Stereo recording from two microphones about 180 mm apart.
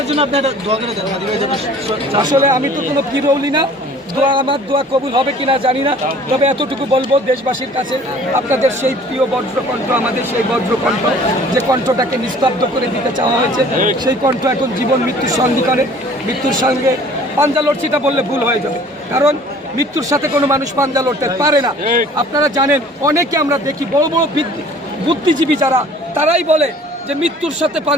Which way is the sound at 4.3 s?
25° right (ahead or behind).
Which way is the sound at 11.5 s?
20° right (ahead or behind).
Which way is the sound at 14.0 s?
25° right (ahead or behind).